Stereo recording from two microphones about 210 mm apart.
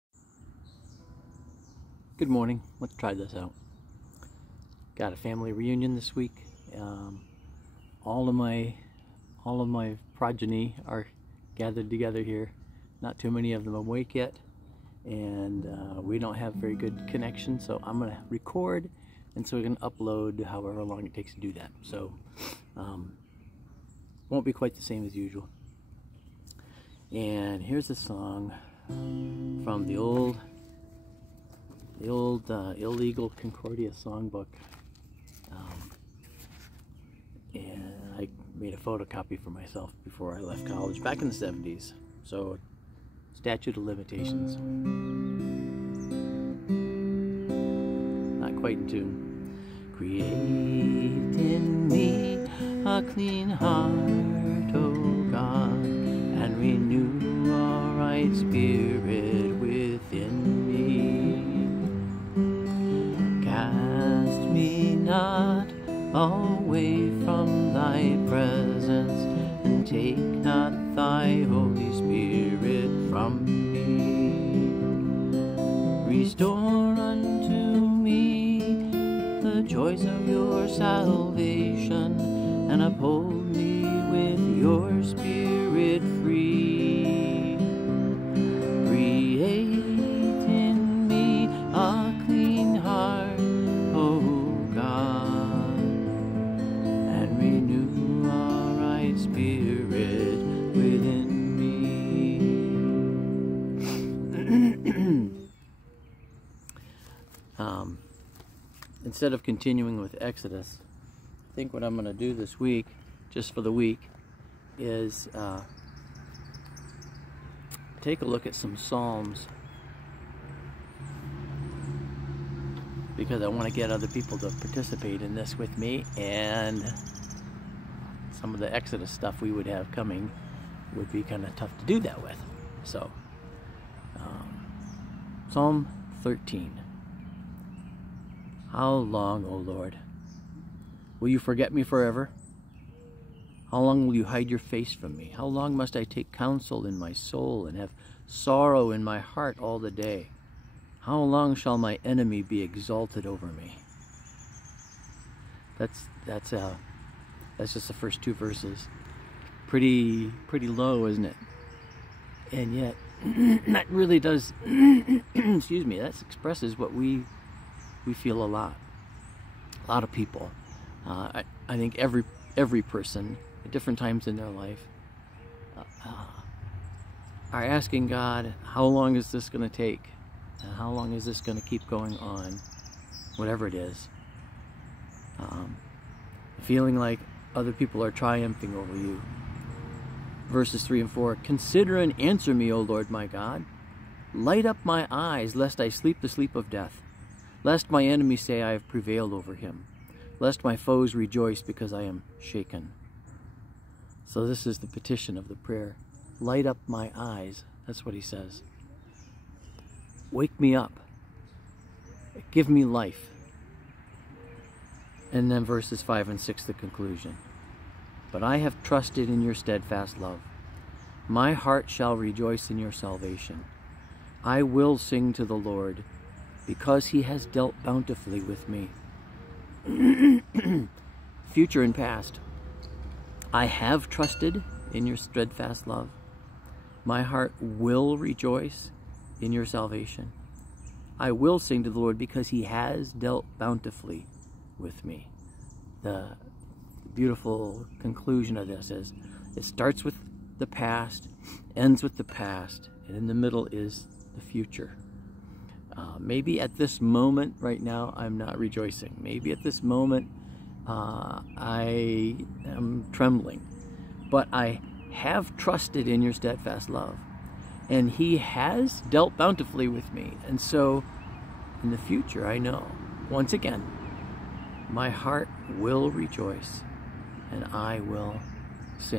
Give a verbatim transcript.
Good morning. Let's try this out. Got a family reunion this week. Um, all of my all of my progeny are gathered together here. Not too many of them awake yet, and uh, we don't have very good connection, so I'm gonna record, and so we can upload however long it takes to do that. So um, won't be quite the same as usual. And here's a song from the old the old uh, illegal Concordia songbook, um, and I made a photocopy for myself before I left college back in the seventies. So statute of limitations. Not quite in tune. Create in me a clean heart, O God, and renew a right spirit within me. Cast me not away from thy presence, and take not thy Holy Spirit from me. Restore unto me the joys of your salvation, and uphold me with your Spirit free. Create in me a clean heart, O God, and renew a right spirit within me. um, instead of continuing with Exodus, I think what I'm going to do this week, just for the week, is uh, take a look at some Psalms, because I want to get other people to participate in this with me, and some of the Exodus stuff we would have coming would be kind of tough to do that with. So um, Psalm thirteen. How long, O Lord, will you forget me forever? How long will you hide your face from me? How long must I take counsel in my soul and have sorrow in my heart all the day? How long shall my enemy be exalted over me? That's that's uh that's just the first two verses. Pretty pretty low, isn't it? And yet that really does excuse me, that expresses what we we feel a lot. A lot of people. Uh, I, I think every every person at different times in their life uh, uh, are asking God, how long is this going to take? And how long is this going to keep going on? Whatever it is. Um, feeling like other people are triumphing over you. Verses three and four. Consider and answer me, O Lord my God. Light up my eyes, lest I sleep the sleep of death. Lest my enemies say I have prevailed over him. Lest my foes rejoice because I am shaken. So this is the petition of the prayer. Light up my eyes. That's what he says. Wake me up. Give me life. And then verses five and six, the conclusion. But I have trusted in your steadfast love. My heart shall rejoice in your salvation. I will sing to the Lord, because he has dealt bountifully with me. Future and past. I have trusted in your steadfast love. My heart will rejoice in your salvation. I will sing to the Lord because he has dealt bountifully with me. The beautiful conclusion of this is it starts with the past, ends with the past, and in the middle is the future. Uh, maybe at this moment right now I'm not rejoicing. Maybe at this moment uh, I am trembling. But I have trusted in your steadfast love. And he has dealt bountifully with me. And so in the future I know, once again, my heart will rejoice and I will sing.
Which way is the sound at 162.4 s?
5° left (ahead or behind).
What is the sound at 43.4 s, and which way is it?
Music, 5° left (ahead or behind).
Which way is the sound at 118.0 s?
10° left (ahead or behind).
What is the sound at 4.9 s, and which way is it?
Speech, 5° left (ahead or behind).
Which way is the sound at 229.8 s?
10° left (ahead or behind).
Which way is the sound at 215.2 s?
5° left (ahead or behind).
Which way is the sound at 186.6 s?
10° left (ahead or behind).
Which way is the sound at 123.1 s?
Centre (ahead or behind).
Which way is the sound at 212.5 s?
5° left (ahead or behind).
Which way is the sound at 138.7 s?
5° left (ahead or behind).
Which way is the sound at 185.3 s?
5° left (ahead or behind).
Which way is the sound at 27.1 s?
5° left (ahead or behind).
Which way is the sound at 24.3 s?
10° left (ahead or behind).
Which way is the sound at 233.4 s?
10° left (ahead or behind).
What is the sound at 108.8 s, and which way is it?
Speech, 10° left (ahead or behind).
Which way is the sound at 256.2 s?
10° left (ahead or behind).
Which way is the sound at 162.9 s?
5° left (ahead or behind).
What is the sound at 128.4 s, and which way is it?
Speech, 5° left (ahead or behind).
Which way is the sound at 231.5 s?
10° left (ahead or behind).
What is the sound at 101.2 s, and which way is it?
Music, 10° right (ahead or behind).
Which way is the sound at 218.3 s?
5° left (ahead or behind).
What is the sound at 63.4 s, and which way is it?
Music, 5° left (ahead or behind).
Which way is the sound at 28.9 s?
Centre (ahead or behind).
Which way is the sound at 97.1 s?
10° left (ahead or behind).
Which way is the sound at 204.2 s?
5° left (ahead or behind).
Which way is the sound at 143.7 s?
5° left (ahead or behind).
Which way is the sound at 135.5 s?
10° left (ahead or behind).